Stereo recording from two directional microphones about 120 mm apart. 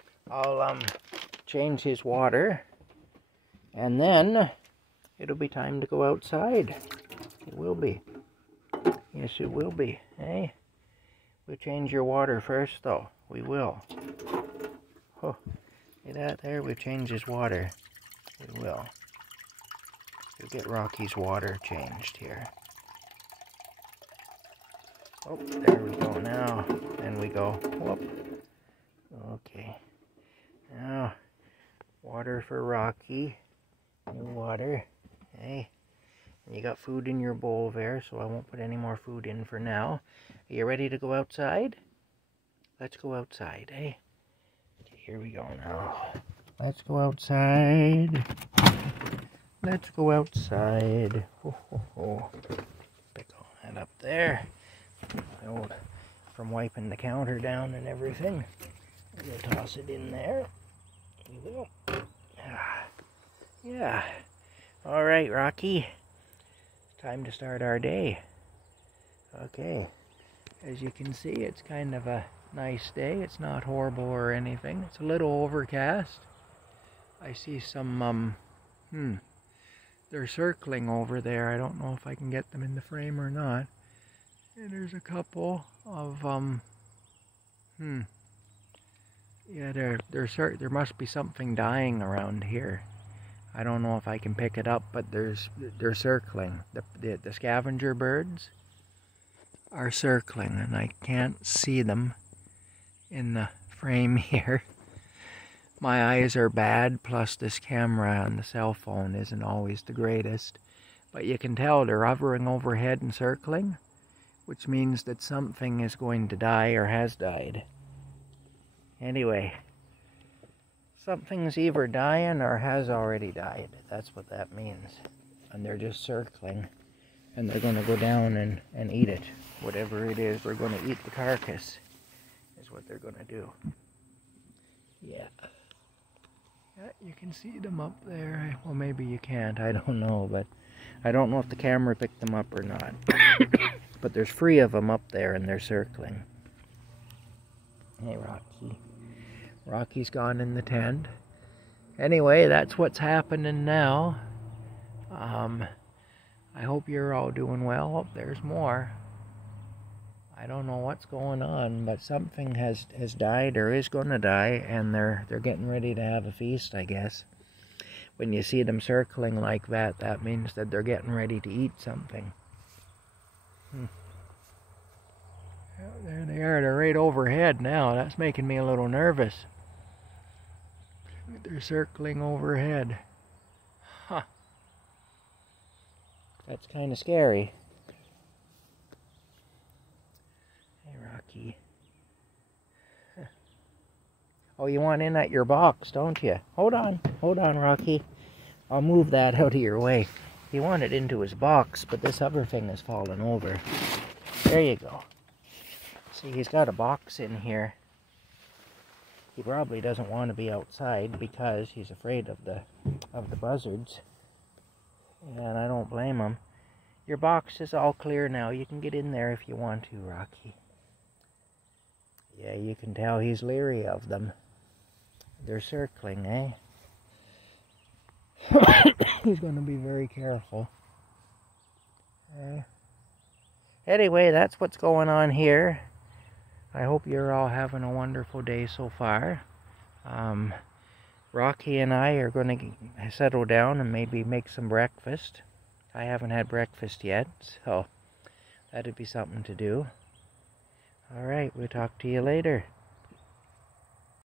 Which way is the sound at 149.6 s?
40° left (ahead or behind).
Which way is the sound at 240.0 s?
5° right (ahead or behind).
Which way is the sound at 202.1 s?
50° left (ahead or behind).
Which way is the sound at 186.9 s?
40° left (ahead or behind).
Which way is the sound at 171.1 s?
20° right (ahead or behind).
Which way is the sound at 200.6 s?
5° right (ahead or behind).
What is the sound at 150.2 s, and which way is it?
Speech, 25° left (ahead or behind).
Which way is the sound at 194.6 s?
25° left (ahead or behind).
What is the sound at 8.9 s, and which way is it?
Speech, 35° left (ahead or behind).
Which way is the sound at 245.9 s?
Centre (ahead or behind).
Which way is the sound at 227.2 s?
60° left (ahead or behind).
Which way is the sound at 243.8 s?
10° left (ahead or behind).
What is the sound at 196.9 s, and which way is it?
Speech, 65° left (ahead or behind).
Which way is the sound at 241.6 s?
5° left (ahead or behind).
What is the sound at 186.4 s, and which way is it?
Speech, 55° left (ahead or behind).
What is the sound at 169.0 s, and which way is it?
Speech, 25° left (ahead or behind).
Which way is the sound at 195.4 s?
40° left (ahead or behind).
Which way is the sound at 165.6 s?
90° left.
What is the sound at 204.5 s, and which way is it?
Speech, 45° left (ahead or behind).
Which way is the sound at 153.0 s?
10° right (ahead or behind).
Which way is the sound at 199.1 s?
40° left (ahead or behind).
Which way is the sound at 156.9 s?
5° right (ahead or behind).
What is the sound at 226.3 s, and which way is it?
Speech, 30° left (ahead or behind).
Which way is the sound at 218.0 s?
Centre (ahead or behind).